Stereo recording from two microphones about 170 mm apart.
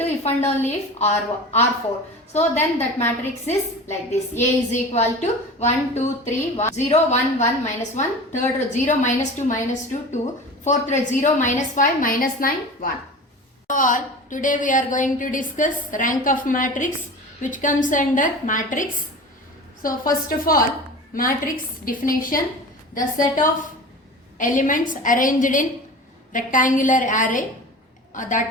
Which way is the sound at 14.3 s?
50° left (ahead or behind).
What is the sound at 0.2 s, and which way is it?
A woman's voice, 40° left (ahead or behind).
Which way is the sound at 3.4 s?
40° left (ahead or behind).